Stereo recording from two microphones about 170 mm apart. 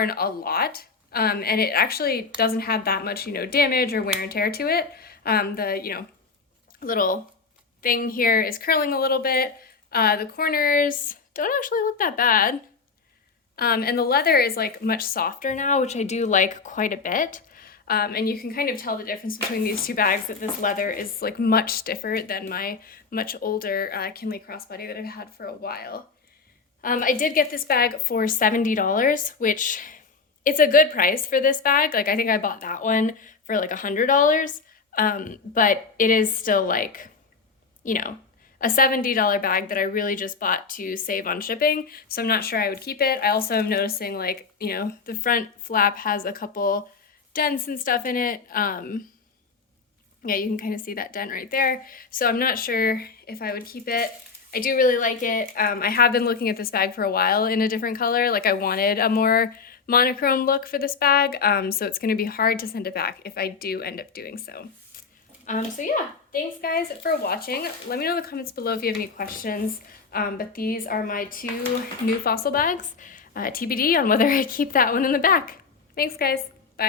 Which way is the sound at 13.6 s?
60° left (ahead or behind).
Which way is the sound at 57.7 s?
55° left (ahead or behind).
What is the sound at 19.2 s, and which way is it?
A woman's voice, 60° left (ahead or behind).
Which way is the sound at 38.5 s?
55° left (ahead or behind).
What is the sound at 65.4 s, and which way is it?
A woman's voice, 50° left (ahead or behind).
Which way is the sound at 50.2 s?
55° left (ahead or behind).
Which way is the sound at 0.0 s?
60° left (ahead or behind).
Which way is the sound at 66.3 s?
60° left (ahead or behind).